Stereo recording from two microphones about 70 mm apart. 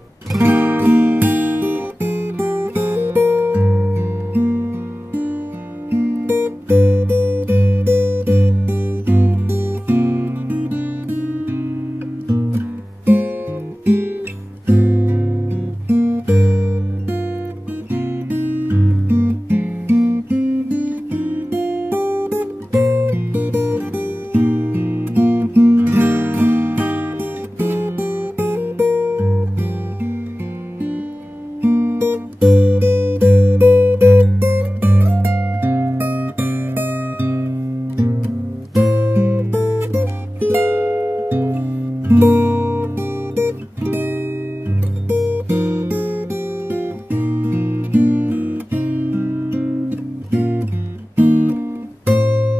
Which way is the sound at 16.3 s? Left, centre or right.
Right.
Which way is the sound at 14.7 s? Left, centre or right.
Right.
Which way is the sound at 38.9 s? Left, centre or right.
Right.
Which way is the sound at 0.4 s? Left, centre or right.
Right.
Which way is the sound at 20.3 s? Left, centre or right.
Right.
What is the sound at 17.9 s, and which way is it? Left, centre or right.
Music, right.